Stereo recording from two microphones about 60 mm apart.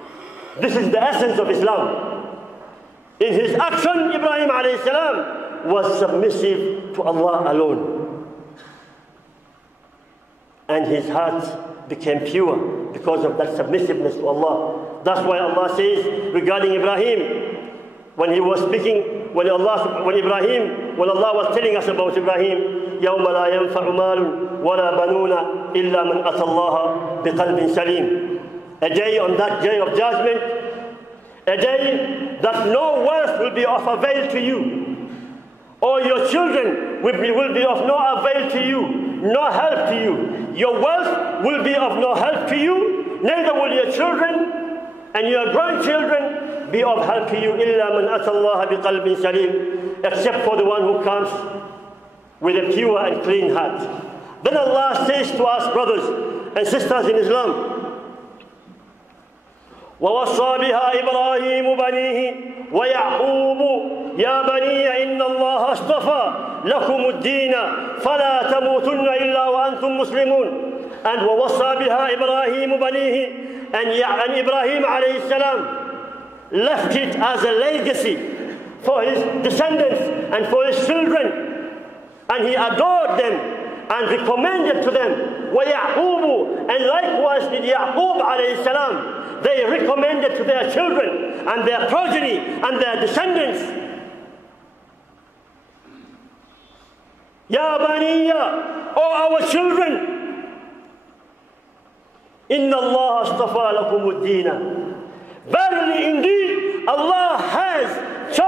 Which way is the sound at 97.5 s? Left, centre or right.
Centre.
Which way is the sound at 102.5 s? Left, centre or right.
Centre.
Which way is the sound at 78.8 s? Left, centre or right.
Left.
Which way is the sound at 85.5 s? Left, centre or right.
Centre.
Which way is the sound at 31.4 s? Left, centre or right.
Left.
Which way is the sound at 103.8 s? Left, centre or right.
Centre.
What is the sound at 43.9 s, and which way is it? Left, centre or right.
A man's voice, left.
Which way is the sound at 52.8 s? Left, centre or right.
Centre.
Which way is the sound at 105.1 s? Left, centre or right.
Left.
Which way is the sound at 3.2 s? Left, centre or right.
Centre.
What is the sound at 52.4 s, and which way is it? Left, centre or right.
A man's voice, left.